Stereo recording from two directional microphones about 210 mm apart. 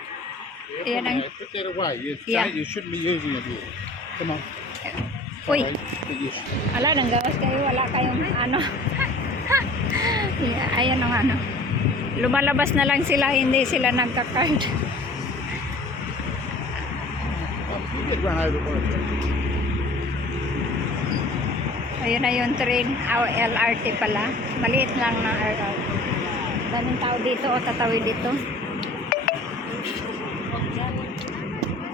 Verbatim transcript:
Ayan ang... Take it away. You, yeah. you shouldn't be using it here. Come on. Uy. Ala, nang gawas kayo. Wala kayong ano. Yeah, ayan ang ano. Lumalabas na lang sila. Hindi sila nagka-card. Ayun na yung train. L R T pala. Maliit lang na R R T. Daming tao dito o tatawid dito.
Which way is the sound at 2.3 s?
5° right (ahead or behind).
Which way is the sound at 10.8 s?
20° right (ahead or behind).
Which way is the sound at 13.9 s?
20° right (ahead or behind).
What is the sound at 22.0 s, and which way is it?
A woman's voice, 5° right (ahead or behind).